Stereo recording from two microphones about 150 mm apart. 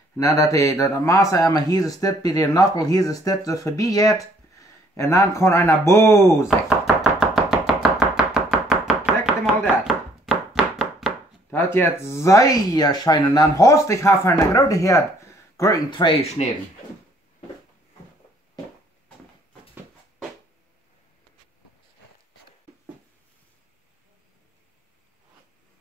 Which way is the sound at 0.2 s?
20° left (ahead or behind).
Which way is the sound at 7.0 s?
5° right (ahead or behind).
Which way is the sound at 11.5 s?
15° left (ahead or behind).